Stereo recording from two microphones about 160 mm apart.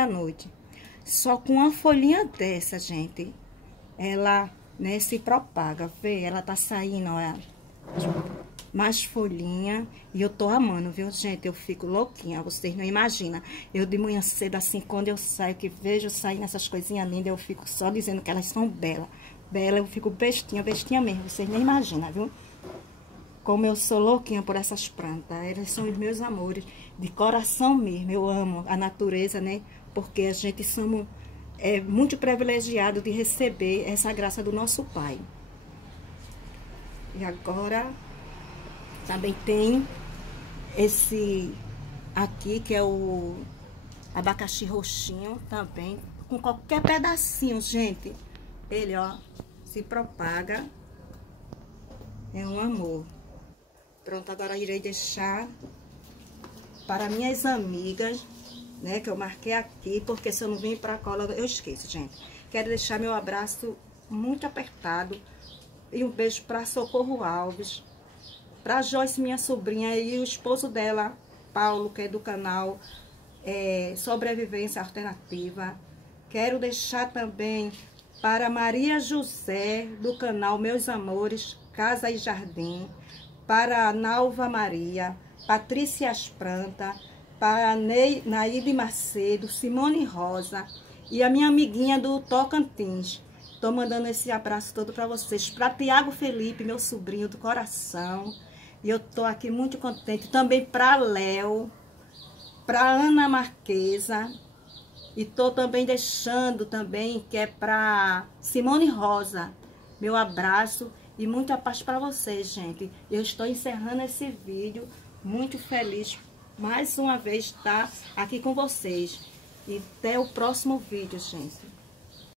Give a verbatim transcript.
à noite. Só com uma folhinha dessa, gente, ela, né, se propaga. Vê, ela tá saindo, olha, mais folhinha. E eu tô amando, viu, gente? Eu fico louquinha, vocês não imaginam. Eu de manhã cedo, assim, quando eu saio, que vejo saindo essas coisinhas lindas, eu fico só dizendo que elas são belas. Bela, eu fico bestinha, bestinha mesmo, vocês nem imaginam, viu? Como eu sou louquinha por essas plantas. Elas são os meus amores, de coração mesmo. Eu amo a natureza, né? Porque a gente somos é, muito privilegiados de receber essa graça do nosso Pai. E agora, também tem esse aqui, que é o abacaxi roxinho também. Com qualquer pedacinho, gente. Ele, ó, se propaga. É um amor. Pronto, agora irei deixar para minhas amigas, né, que eu marquei aqui, porque se eu não vim pra cola, eu esqueço, gente. Quero deixar meu abraço muito apertado e um beijo para Socorro Alves, para Joyce, minha sobrinha, e o esposo dela, Paulo, que é do canal é, Sobrevivência Alternativa. Quero deixar também para Maria José, do canal Meus Amores, Casa e Jardim, para a Nalva Maria, Patrícia Aspranta, para Ney, Naide Macedo, Simone Rosa e a minha amiguinha do Tocantins. Estou mandando esse abraço todo para vocês. Para Tiago Felipe, meu sobrinho do coração. E eu estou aqui muito contente. Também para Léo, para Ana Marquesa. E estou também deixando também, que é para Simone Rosa, meu abraço. E muita paz para vocês, gente. Eu estou encerrando esse vídeo muito feliz, mais uma vez, estar aqui com vocês. E até o próximo vídeo, gente.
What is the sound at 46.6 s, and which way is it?
A woman's voice, 75° left (ahead or behind).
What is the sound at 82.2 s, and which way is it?
A woman's voice, 10° left (ahead or behind).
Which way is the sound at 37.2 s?
50° left (ahead or behind).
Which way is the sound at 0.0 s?
65° left (ahead or behind).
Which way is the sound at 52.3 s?
55° left (ahead or behind).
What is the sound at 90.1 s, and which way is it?
A woman's voice, 15° left (ahead or behind).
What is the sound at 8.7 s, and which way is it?
Speech, 65° left (ahead or behind).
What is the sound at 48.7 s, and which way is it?
A woman's voice, 90° left.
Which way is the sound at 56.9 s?
15° left (ahead or behind).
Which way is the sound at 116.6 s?
55° left (ahead or behind).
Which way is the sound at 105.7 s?
35° left (ahead or behind).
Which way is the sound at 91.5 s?
40° left (ahead or behind).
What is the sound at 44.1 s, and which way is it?
A woman's voice, 90° left.